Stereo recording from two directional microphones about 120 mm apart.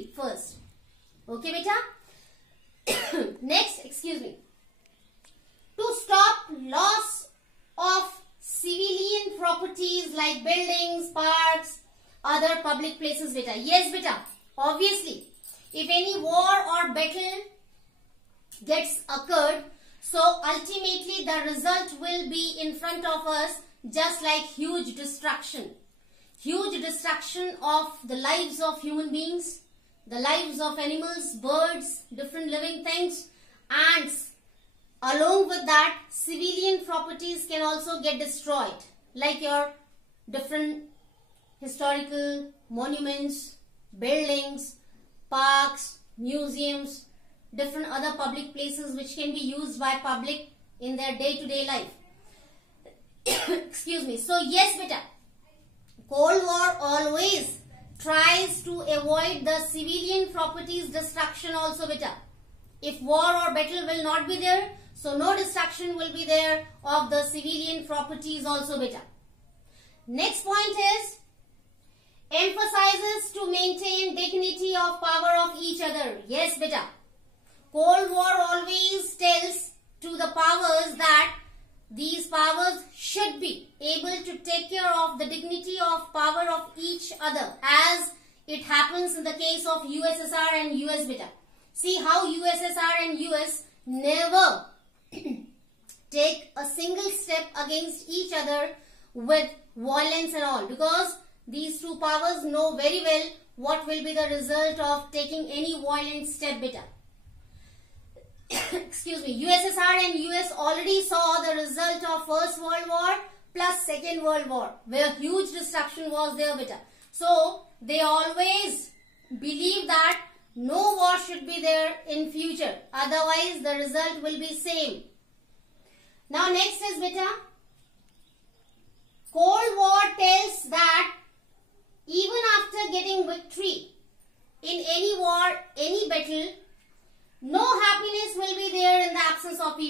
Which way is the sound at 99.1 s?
5° right (ahead or behind).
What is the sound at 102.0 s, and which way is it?
A woman's voice, centre (ahead or behind).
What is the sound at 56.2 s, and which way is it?
A woman's voice, centre (ahead or behind).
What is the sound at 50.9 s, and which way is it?
A woman's voice, centre (ahead or behind).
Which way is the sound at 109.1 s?
Centre (ahead or behind).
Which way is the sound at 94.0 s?
Centre (ahead or behind).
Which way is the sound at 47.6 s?
Centre (ahead or behind).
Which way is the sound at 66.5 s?
Centre (ahead or behind).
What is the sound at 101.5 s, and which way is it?
A woman's voice, 10° left (ahead or behind).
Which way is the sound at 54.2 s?
Centre (ahead or behind).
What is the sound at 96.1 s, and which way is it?
A woman's voice, 5° right (ahead or behind).